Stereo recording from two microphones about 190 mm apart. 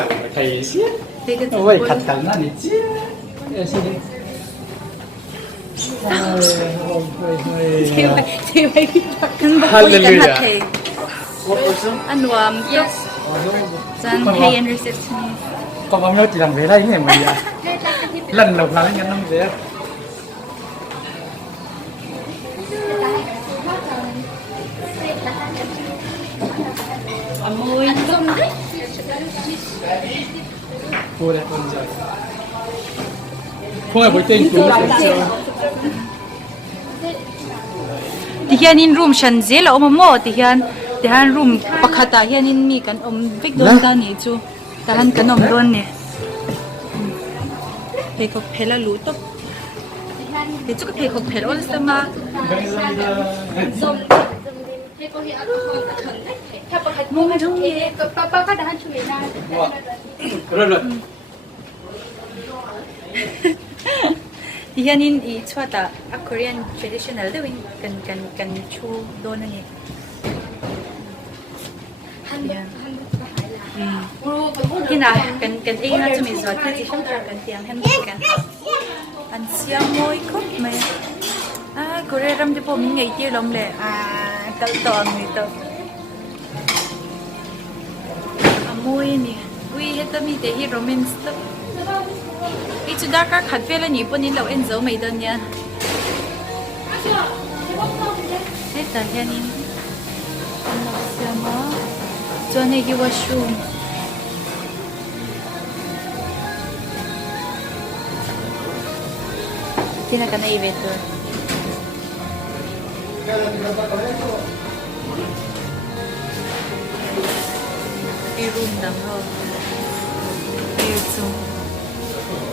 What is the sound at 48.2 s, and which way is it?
Speech, 40° right (ahead or behind).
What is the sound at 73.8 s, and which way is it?
A woman's voice, 35° right (ahead or behind).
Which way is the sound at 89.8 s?
Centre (ahead or behind).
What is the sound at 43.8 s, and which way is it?
A woman's voice, 25° left (ahead or behind).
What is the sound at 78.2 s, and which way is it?
Children playing, 30° right (ahead or behind).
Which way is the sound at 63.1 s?
40° right (ahead or behind).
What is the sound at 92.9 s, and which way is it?
A woman's voice, centre (ahead or behind).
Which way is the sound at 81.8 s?
10° right (ahead or behind).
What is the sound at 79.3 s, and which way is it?
A woman's voice, 10° right (ahead or behind).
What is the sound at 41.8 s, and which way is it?
A woman's voice, 20° left (ahead or behind).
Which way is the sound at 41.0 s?
10° left (ahead or behind).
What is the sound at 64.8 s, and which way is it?
A woman's voice, centre (ahead or behind).